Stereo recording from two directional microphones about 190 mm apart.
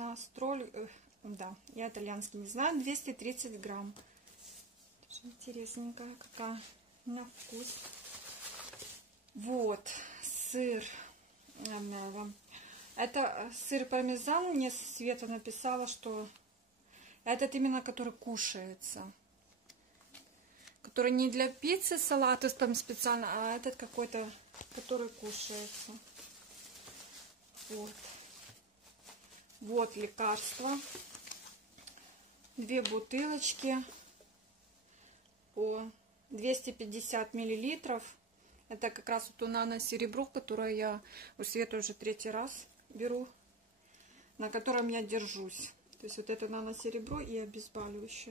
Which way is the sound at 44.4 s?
40° right (ahead or behind).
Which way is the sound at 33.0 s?
40° right (ahead or behind).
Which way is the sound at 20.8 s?
50° right (ahead or behind).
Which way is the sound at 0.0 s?
35° right (ahead or behind).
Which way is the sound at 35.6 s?
40° right (ahead or behind).